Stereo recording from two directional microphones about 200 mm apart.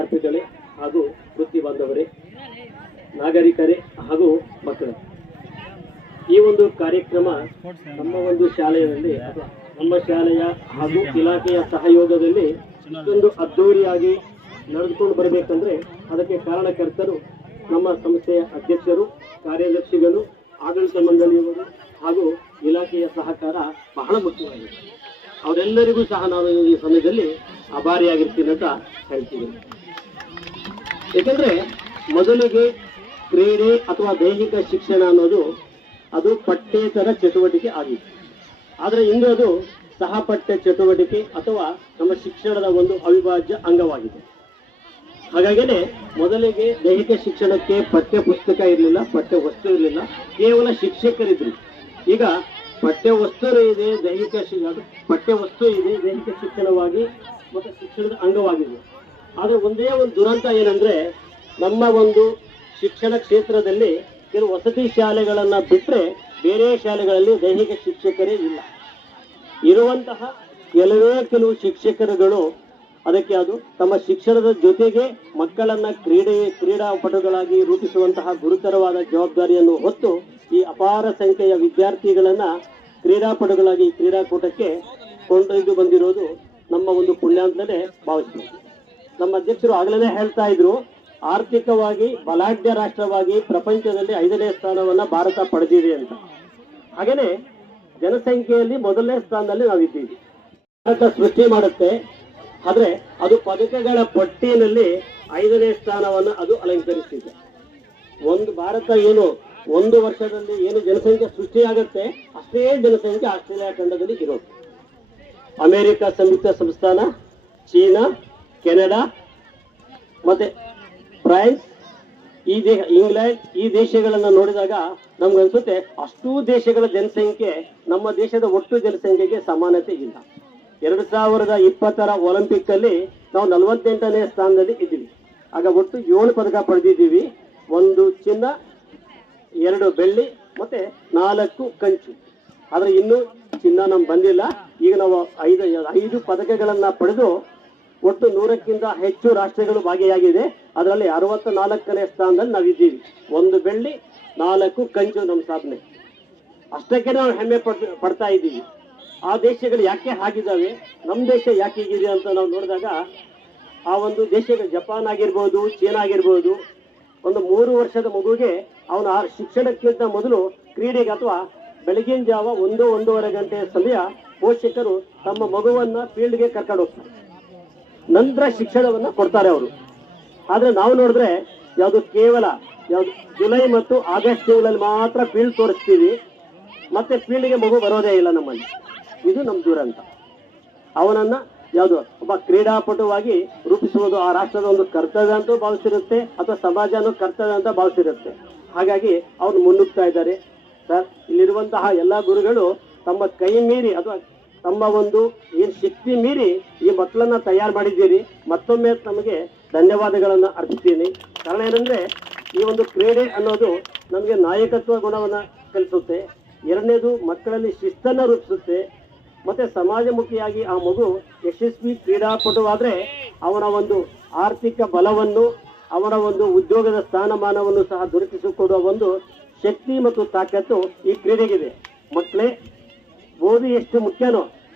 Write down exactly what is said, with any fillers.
ವಿದ್ಯಾರ್ಥಿಗಳೇ ಹಾಗೂ ವೃತ್ತಿ ಬಾಂಧವರೇ, ನಾಗರಿಕರೇ ಹಾಗೂ ಮಕ್ಕಳು, ಈ ಒಂದು ಕಾರ್ಯಕ್ರಮ ನಮ್ಮ ಒಂದು ಶಾಲೆಯಲ್ಲಿ ನಮ್ಮ ಶಾಲೆಯ ಹಾಗೂ ಇಲಾಖೆಯ ಸಹಯೋಗದಲ್ಲಿ ಇಷ್ಟೊಂದು ಅದ್ದೂರಿಯಾಗಿ ನಡೆದುಕೊಂಡು ಬರಬೇಕಂದ್ರೆ ಅದಕ್ಕೆ ಕಾರಣಕರ್ತರು ನಮ್ಮ ಸಂಸ್ಥೆಯ ಅಧ್ಯಕ್ಷರು, ಕಾರ್ಯದರ್ಶಿಗಳು, ಆಡಳಿತ ಮಂಡಳಿಯವರು ಹಾಗೂ ಇಲಾಖೆಯ ಸಹಕಾರ ಬಹಳ ಮುಖ್ಯವಾಗಿದೆ. ಅವರೆಲ್ಲರಿಗೂ ಸಹ ನಾನು ಈ ಸಮಯದಲ್ಲಿ ಆಭಾರಿಯಾಗಿರ್ತೀನಿ ಅಂತ ಹೇಳ್ತೀನಿ. ಏಕೆಂದರೆ ಮೊದಲಿಗೆ ಕ್ರೀಡೆ ಅಥವಾ ದೈಹಿಕ ಶಿಕ್ಷಣ ಅನ್ನೋದು ಅದು ಪಠ್ಯೇತರ ಚಟುವಟಿಕೆ ಆಗಿತ್ತು. ಆದರೆ ಇಂದು ಅದು ಸಹಪಠ್ಯ ಚಟುವಟಿಕೆ ಅಥವಾ ನಮ್ಮ ಶಿಕ್ಷಣದ ಒಂದು ಅವಿಭಾಜ್ಯ ಅಂಗವಾಗಿದೆ. ಹಾಗಾಗಿನೇ ಮೊದಲಿಗೆ ದೈಹಿಕ ಶಿಕ್ಷಣಕ್ಕೆ ಪಠ್ಯ ಪುಸ್ತಕ ಇರಲಿಲ್ಲ, ಪಠ್ಯ ವಸ್ತು ಇರಲಿಲ್ಲ, ಕೇವಲ ಶಿಕ್ಷಕರಿದ್ರು. ಈಗ ಪಠ್ಯ ವಸ್ತು ಇದೆ, ದೈಹಿಕ ಪಠ್ಯ ವಸ್ತು ಇದೆ, ದೈಹಿಕ ಶಿಕ್ಷಣವಾಗಿ ಮತ್ತು ಶಿಕ್ಷಣದ ಅಂಗವಾಗಿದೆ. ಆದರೆ ಒಂದೇ ಒಂದು ದುರಂತ ಏನಂದ್ರೆ, ನಮ್ಮ ಒಂದು ಶಿಕ್ಷಣ ಕ್ಷೇತ್ರದಲ್ಲಿ ಕೆಲವು ವಸತಿ ಶಾಲೆಗಳನ್ನು ಬಿಟ್ಟರೆ ಬೇರೆ ಶಾಲೆಗಳಲ್ಲಿ ದೈಹಿಕ ಶಿಕ್ಷಕರೇ ಇಲ್ಲ. ಇರುವಂತಹ ಕೆಲವೇ ಕೆಲವು ಶಿಕ್ಷಕರುಗಳು ಅದಕ್ಕೆ ಅದು ತಮ್ಮ ಶಿಕ್ಷಣದ ಜೊತೆಗೆ ಮಕ್ಕಳನ್ನ ಕ್ರೀಡೆ ಕ್ರೀಡಾಪಟುಗಳಾಗಿ ರೂಪಿಸುವಂತಹ ಗುರುತರವಾದ ಜವಾಬ್ದಾರಿಯನ್ನು ಹೊತ್ತು ಈ ಅಪಾರ ಸಂಖ್ಯೆಯ ವಿದ್ಯಾರ್ಥಿಗಳನ್ನ ಕ್ರೀಡಾಪಟುಗಳಾಗಿ ಕ್ರೀಡಾಕೂಟಕ್ಕೆ ಕೊಂಡೊಯ್ದು ಬಂದಿರೋದು ನಮ್ಮ ಒಂದು ಪುಣ್ಯ ಅಂತಲೇ ಭಾವಿಸ್ತೀವಿ. ನಮ್ಮ ಅಧ್ಯಕ್ಷರು ಆಗಲೇ ಹೇಳ್ತಾ ಇದ್ರು, ಆರ್ಥಿಕವಾಗಿ ಬಲಾಢ್ಯ ರಾಷ್ಟ್ರವಾಗಿ ಪ್ರಪಂಚದಲ್ಲಿ ಐದನೇ ಸ್ಥಾನವನ್ನ ಭಾರತ ಪಡೆದಿದೆ ಅಂತ. ಹಾಗೇನೆ ಜನಸಂಖ್ಯೆಯಲ್ಲಿ ಮೊದಲನೇ ಸ್ಥಾನದಲ್ಲಿ ನಾವಿದ್ದೀವಿ. ಭಾರತ ಸೃಷ್ಟಿ ಮಾಡುತ್ತೆ, ಆದ್ರೆ ಅದು ಪದಕಗಳ ಪಟ್ಟಿಯಲ್ಲಿ ಐದನೇ ಸ್ಥಾನವನ್ನ ಅದು ಅಲಂಕರಿಸಿದೆ. ಒಂದು ಭಾರತ ಏನು ಒಂದು ವರ್ಷದಲ್ಲಿ ಏನು ಜನಸಂಖ್ಯೆ ಸೃಷ್ಟಿಯಾಗುತ್ತೆ ಅಷ್ಟೇ ಜನಸಂಖ್ಯೆ ಆಸ್ಟ್ರೇಲಿಯಾ ಖಂಡದಲ್ಲಿ ಇರೋದು. ಅಮೆರಿಕ ಸಂಯುಕ್ತ ಸಂಸ್ಥಾನ, ಚೀನಾ, ಕೆನಡಾ ಮತ್ತೆ ಫ್ರಾನ್ಸ್, ಈ ದೇಶ ಇಂಗ್ಲೆಂಡ್, ಈ ದೇಶಗಳನ್ನ ನೋಡಿದಾಗ ನಮ್ಗನ್ಸುತ್ತೆ ಅಷ್ಟೂ ದೇಶಗಳ ಜನಸಂಖ್ಯೆ ನಮ್ಮ ದೇಶದ ಒಟ್ಟು ಜನಸಂಖ್ಯೆಗೆ ಸಮಾನತೆ ಇಲ್ಲ. ಎರಡು ಸಾವಿರದ ಇಪ್ಪತ್ತರ ಒಲಿಂಪಿಕ್ ಅಲ್ಲಿ ನಾವು ನಲವತ್ತೆಂಟನೇ ಸ್ಥಾನದಲ್ಲಿ ಇದ್ದೀವಿ. ಆಗ ಒಟ್ಟು ಏಳು ಪದಕ ಪಡೆದಿದ್ದೀವಿ. ಒಂದು ಚಿನ್ನ, ಎರಡು ಬೆಳ್ಳಿ ಮತ್ತೆ ನಾಲ್ಕು ಕಂಚು. ಆದ್ರೆ ಇನ್ನೂ ಚಿನ್ನ ನಮ್ಗೆ ಬಂದಿಲ್ಲ. ಈಗ ನಾವು ಐದು ಐದು ಪದಕಗಳನ್ನ ಪಡೆದು ಒಟ್ಟು ನೂರಕ್ಕಿಂತ ಹೆಚ್ಚು ರಾಷ್ಟ್ರಗಳು ಭಾಗಿಯಾಗಿದೆ. ಅದರಲ್ಲಿ ಅರವತ್ತ ನಾಲ್ಕನೇ ಸ್ಥಾನದಲ್ಲಿ ನಾವಿದ್ದೀವಿ. ಒಂದು ಬೆಳ್ಳಿ, ನಾಲ್ಕು ಕಂಚು ನಮ್ಮ ಸಾಧನೆ. ಅಷ್ಟಕ್ಕೆ ನಾವು ಹೆಮ್ಮೆ ಪಡ್ ಪಡ್ತಾ ಇದ್ದೀವಿ. ಆ ದೇಶಗಳು ಯಾಕೆ ಆಗಿದ್ದಾವೆ, ನಮ್ಮ ದೇಶ ಯಾಕೆ ಹೀಗಿದೆ ಅಂತ ನಾವು ನೋಡಿದಾಗ ಆ ಒಂದು ದೇಶಗಳು ಜಪಾನ್ ಆಗಿರ್ಬೋದು, ಚೀನಾ ಆಗಿರ್ಬೋದು, ಒಂದು ಮೂರು ವರ್ಷದ ಮಗುವಿಗೆ ಅವನ ಶಿಕ್ಷಣಕ್ಕಿಂತ ಮೊದಲು ಕ್ರೀಡೆಗೆ ಅಥವಾ ಬೆಳಗಿನ ಜಾವ ಒಂದು ಒಂದೂವರೆ ಗಂಟೆ ಸಮಯ ಪೋಷಕರು ತಮ್ಮ ಮಗುವನ್ನ ಫೀಲ್ಡ್ಗೆ ಕರ್ಕೊಂಡು ಹೋಗ್ತಾರೆ. ನಂತರ ಶಿಕ್ಷಣವನ್ನ ಕೊಡ್ತಾರೆ ಅವರು. ಆದ್ರೆ ನಾವು ನೋಡಿದ್ರೆ ಯಾವುದು ಕೇವಲ ಯಾವ್ದು ಜುಲೈ ಮತ್ತು ಆಗಸ್ಟ್ ತಿಂಗಳಲ್ಲಿ ಮಾತ್ರ ಫೀಲ್ಡ್ ತೋರಿಸ್ತೀವಿ, ಮತ್ತೆ ಫೀಲ್ಡ್ಗೆ ಮಗು ಬರೋದೇ ಇಲ್ಲ ನಮ್ಮಲ್ಲಿ. ಇದು ನಮ್ಮ ದುರಂತ. ಅವನನ್ನ ಯಾವುದು ಒಬ್ಬ ಕ್ರೀಡಾಪಟುವಾಗಿ ರೂಪಿಸುವುದು ಆ ರಾಷ್ಟ್ರದ ಒಂದು ಕರ್ತವ್ಯ ಅಂತ ಭಾವಿಸಿರುತ್ತೆ, ಅಥವಾ ಸಮಾಜನೂ ಕರ್ತವ್ಯ ಅಂತ ಭಾವಿಸಿರುತ್ತೆ. ಹಾಗಾಗಿ ಅವ್ರು ಮುನ್ನುಗ್ತಾ ಇದ್ದಾರೆ. ಸರ್, ಇಲ್ಲಿರುವಂತಹ ಎಲ್ಲ ಗುರುಗಳು ತಮ್ಮ ಕೈ ಮೀರಿ ಅಥವಾ ತಮ್ಮ ಒಂದು ಏನು ಶಕ್ತಿ ಮೀರಿ ಈ ಮಕ್ಕಳನ್ನ ತಯಾರು ಮಾಡಿದ್ದೀರಿ. ಮತ್ತೊಮ್ಮೆ ನಮಗೆ ಧನ್ಯವಾದಗಳನ್ನು ಅರ್ಪಿಸ್ತೀನಿ. ಕಾರಣ ಏನಂದ್ರೆ, ಈ ಒಂದು ಕ್ರೀಡೆ ಅನ್ನೋದು ನಮಗೆ ನಾಯಕತ್ವ ಗುಣವನ್ನ ಕಲಿಸುತ್ತೆ. ಎರಡನೇದು ಮಕ್ಕಳಲ್ಲಿ ಶಿಸ್ತನ್ನ ರೂಪಿಸುತ್ತೆ. ಮತ್ತೆ ಸಮಾಜಮುಖಿಯಾಗಿ ಆ ಮಗು ಯಶಸ್ವಿ ಕ್ರೀಡಾಪಟುವಾದ್ರೆ ಅವನ ಒಂದು ಆರ್ಥಿಕ ಬಲವನ್ನು, ಅವನ ಒಂದು ಉದ್ಯೋಗದ ಸ್ಥಾನಮಾನವನ್ನು ಸಹ ದೊರಕಿಸಿಕೊಡುವ ಒಂದು ಶಕ್ತಿ ಮತ್ತು ತಾಕತ್ತು ಈ ಕ್ರೀಡೆಗಿದೆ. ಮಕ್ಕಳೇ, ಓದು ಎಷ್ಟು ಮುಖ್ಯನೋ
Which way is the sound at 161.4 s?
15° left (ahead or behind).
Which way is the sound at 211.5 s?
10° left (ahead or behind).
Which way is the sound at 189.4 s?
10° left (ahead or behind).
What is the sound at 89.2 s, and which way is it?
Speech, 5° left (ahead or behind).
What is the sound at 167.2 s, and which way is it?
A man's voice, 5° left (ahead or behind).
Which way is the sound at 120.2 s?
20° left (ahead or behind).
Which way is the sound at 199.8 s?
15° left (ahead or behind).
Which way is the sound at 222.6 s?
15° left (ahead or behind).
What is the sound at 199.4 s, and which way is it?
Speech, centre (ahead or behind).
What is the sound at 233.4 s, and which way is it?
Speech, 10° left (ahead or behind).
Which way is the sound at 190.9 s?
10° left (ahead or behind).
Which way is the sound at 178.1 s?
15° left (ahead or behind).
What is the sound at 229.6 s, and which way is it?
Speech, 15° left (ahead or behind).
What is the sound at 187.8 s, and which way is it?
A man's voice, 10° left (ahead or behind).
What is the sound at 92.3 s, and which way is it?
A man's voice, 20° left (ahead or behind).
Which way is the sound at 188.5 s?
40° left (ahead or behind).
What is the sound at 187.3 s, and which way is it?
A man's voice, 5° left (ahead or behind).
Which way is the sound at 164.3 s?
5° left (ahead or behind).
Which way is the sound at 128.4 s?
5° left (ahead or behind).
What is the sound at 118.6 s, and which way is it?
A man's voice, 20° left (ahead or behind).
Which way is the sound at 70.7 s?
5° left (ahead or behind).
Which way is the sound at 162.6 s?
Centre (ahead or behind).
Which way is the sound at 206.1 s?
15° left (ahead or behind).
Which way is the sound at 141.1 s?
15° left (ahead or behind).